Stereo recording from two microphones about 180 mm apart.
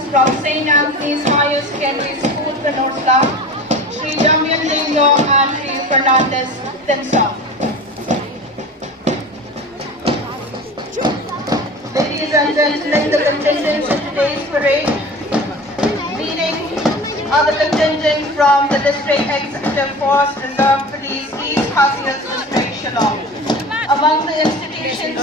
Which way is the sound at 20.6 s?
10° left (ahead or behind).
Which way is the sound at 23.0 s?
20° left (ahead or behind).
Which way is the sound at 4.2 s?
40° right (ahead or behind).